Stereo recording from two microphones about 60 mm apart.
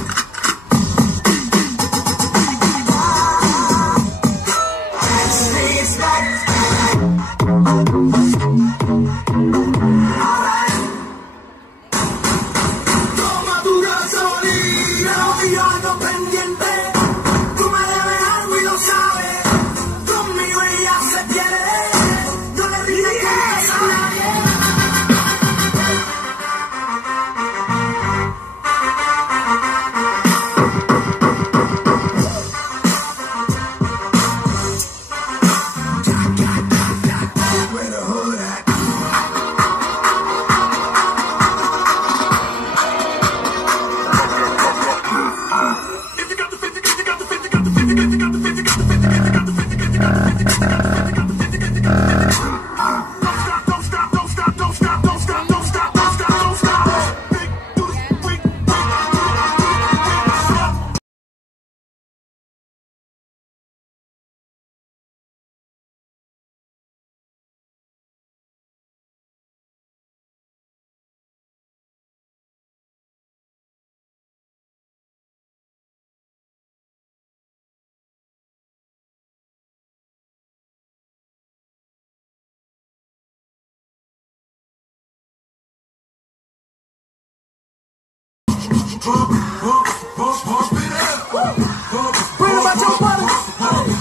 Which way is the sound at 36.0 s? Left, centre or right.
Left.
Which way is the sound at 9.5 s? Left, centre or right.
Left.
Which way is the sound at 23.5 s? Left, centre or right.
Left.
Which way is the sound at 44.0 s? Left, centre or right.
Left.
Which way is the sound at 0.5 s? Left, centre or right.
Left.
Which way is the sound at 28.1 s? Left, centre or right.
Left.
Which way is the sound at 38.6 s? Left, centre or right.
Left.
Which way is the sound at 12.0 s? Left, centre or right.
Left.